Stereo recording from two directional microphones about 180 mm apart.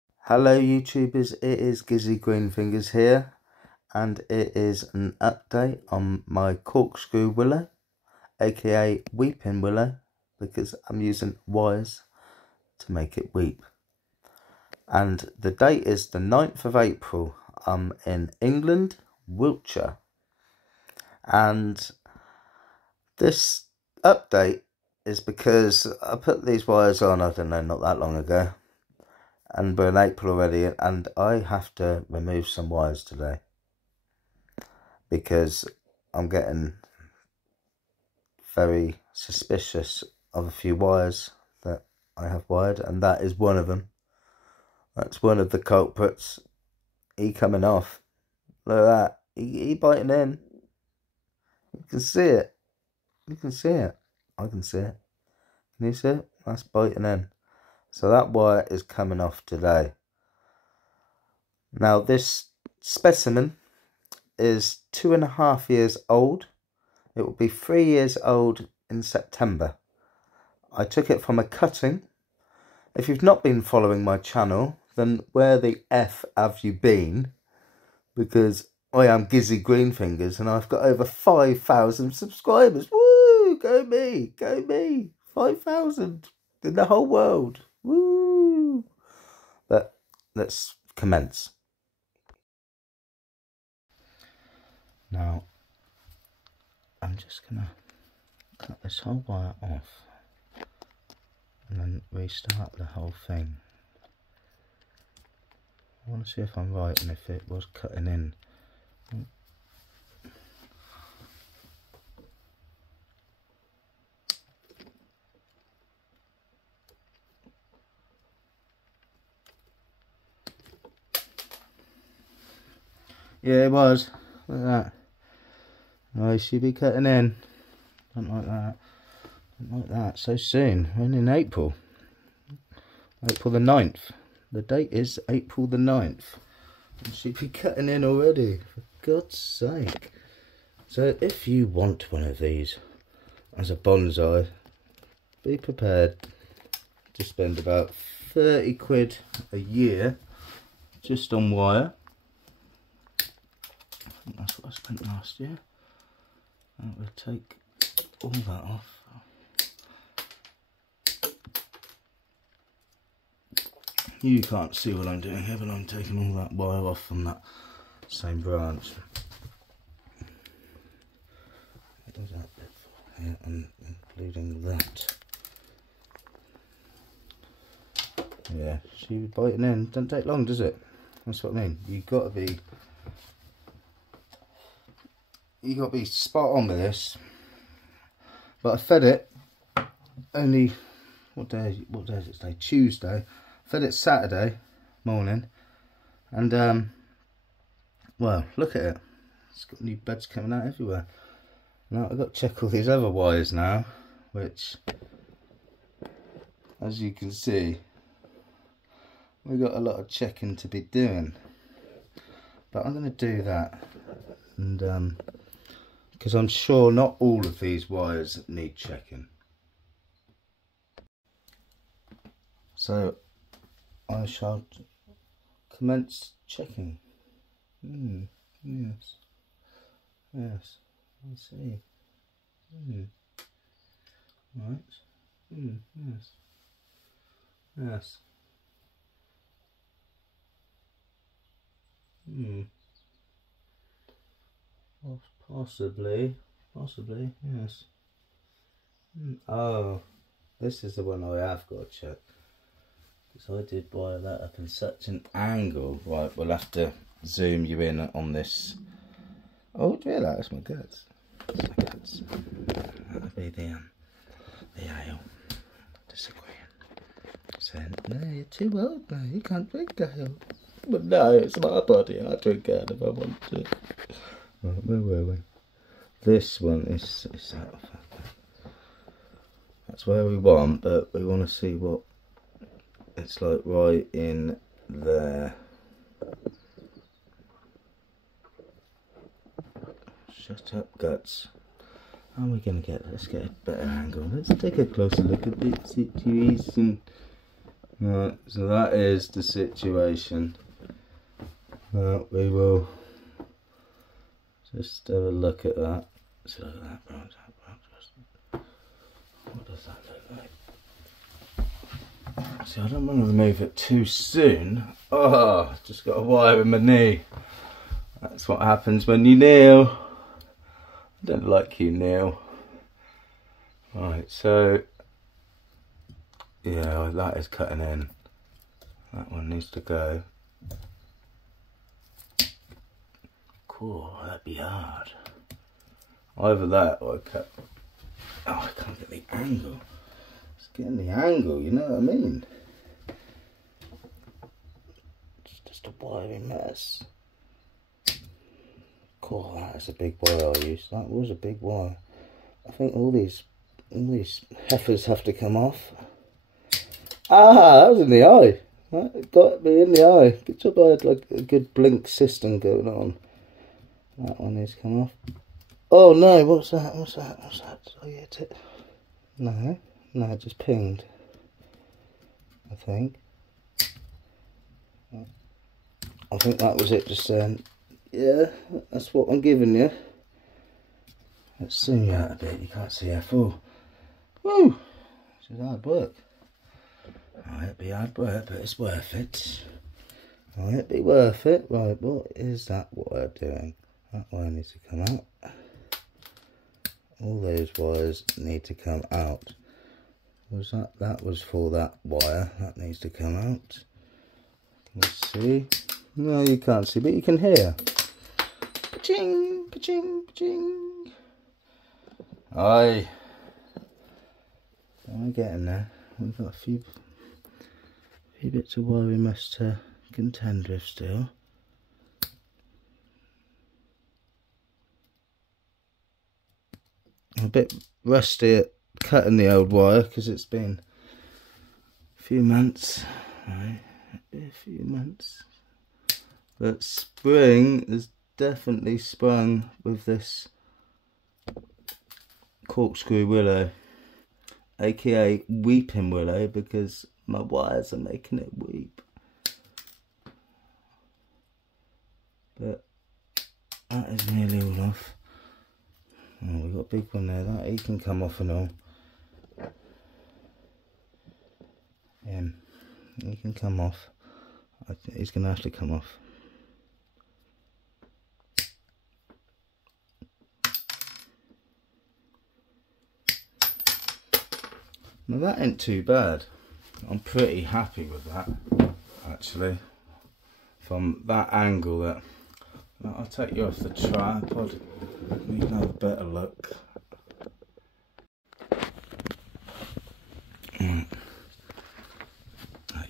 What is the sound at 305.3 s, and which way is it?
Speech, 5° right (ahead or behind).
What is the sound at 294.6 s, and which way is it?
Speech, centre (ahead or behind).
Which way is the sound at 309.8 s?
25° right (ahead or behind).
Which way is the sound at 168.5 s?
20° right (ahead or behind).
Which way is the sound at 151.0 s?
35° left (ahead or behind).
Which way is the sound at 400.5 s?
90° right.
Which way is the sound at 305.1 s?
5° right (ahead or behind).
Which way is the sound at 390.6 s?
65° right (ahead or behind).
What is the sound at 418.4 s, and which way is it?
Speech, 75° right (ahead or behind).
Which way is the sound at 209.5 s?
5° right (ahead or behind).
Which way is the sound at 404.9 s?
30° right (ahead or behind).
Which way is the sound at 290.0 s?
5° left (ahead or behind).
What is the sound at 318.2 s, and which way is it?
Speech, 35° right (ahead or behind).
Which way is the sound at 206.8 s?
Centre (ahead or behind).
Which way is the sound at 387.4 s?
5° right (ahead or behind).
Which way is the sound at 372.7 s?
45° right (ahead or behind).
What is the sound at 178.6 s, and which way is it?
Speech, 20° right (ahead or behind).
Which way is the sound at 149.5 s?
20° right (ahead or behind).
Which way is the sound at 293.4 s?
10° left (ahead or behind).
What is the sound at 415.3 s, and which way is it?
Speech, 15° right (ahead or behind).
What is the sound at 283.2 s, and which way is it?
Speech, centre (ahead or behind).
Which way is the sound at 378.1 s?
65° right (ahead or behind).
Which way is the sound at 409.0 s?
Centre (ahead or behind).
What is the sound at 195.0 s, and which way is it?
Speech, centre (ahead or behind).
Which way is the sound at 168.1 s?
Centre (ahead or behind).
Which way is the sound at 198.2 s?
Centre (ahead or behind).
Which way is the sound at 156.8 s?
30° left (ahead or behind).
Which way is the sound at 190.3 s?
15° left (ahead or behind).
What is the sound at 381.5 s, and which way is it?
Speech, 30° right (ahead or behind).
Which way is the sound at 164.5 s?
40° left (ahead or behind).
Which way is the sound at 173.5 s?
90° right.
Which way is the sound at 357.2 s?
50° right (ahead or behind).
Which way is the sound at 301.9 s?
40° right (ahead or behind).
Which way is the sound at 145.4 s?
70° right (ahead or behind).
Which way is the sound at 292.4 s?
35° right (ahead or behind).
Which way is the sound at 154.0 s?
30° left (ahead or behind).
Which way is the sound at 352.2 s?
50° right (ahead or behind).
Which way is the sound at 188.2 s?
10° left (ahead or behind).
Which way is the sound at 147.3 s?
45° right (ahead or behind).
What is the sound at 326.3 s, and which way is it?
Speech, 25° right (ahead or behind).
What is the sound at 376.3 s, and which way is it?
Speech, 45° right (ahead or behind).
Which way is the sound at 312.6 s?
25° right (ahead or behind).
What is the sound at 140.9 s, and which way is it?
Speech, 70° right (ahead or behind).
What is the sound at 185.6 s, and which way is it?
Speech, centre (ahead or behind).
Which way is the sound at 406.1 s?
20° right (ahead or behind).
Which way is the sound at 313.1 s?
40° right (ahead or behind).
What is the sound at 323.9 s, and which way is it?
Speech, 35° right (ahead or behind).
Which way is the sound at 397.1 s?
75° right (ahead or behind).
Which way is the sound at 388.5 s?
35° right (ahead or behind).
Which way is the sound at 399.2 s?
70° right (ahead or behind).